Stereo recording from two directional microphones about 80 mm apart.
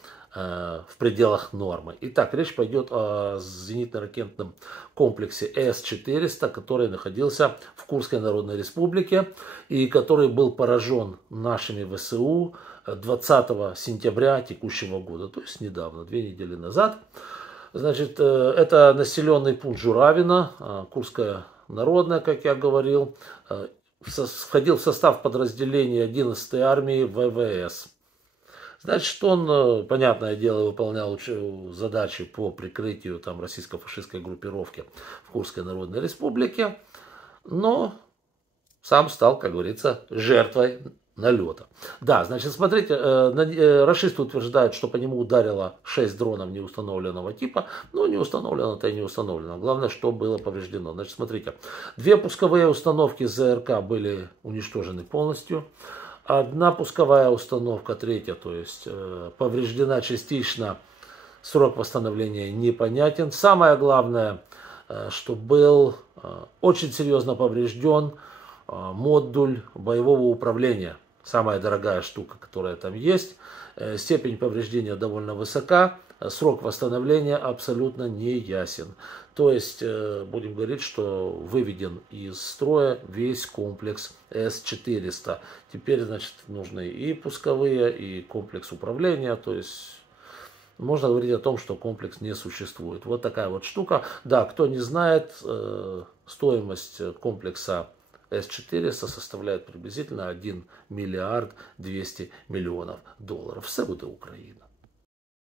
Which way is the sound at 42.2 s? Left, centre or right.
Centre.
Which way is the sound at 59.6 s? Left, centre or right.
Centre.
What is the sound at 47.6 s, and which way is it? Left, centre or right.
Speech, centre.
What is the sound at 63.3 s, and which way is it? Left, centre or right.
Speech, centre.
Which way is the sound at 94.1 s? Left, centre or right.
Centre.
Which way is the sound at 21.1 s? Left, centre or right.
Centre.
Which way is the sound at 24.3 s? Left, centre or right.
Centre.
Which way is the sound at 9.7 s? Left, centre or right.
Right.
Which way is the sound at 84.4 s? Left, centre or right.
Centre.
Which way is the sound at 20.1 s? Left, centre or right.
Centre.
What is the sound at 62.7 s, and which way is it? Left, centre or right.
Speech, centre.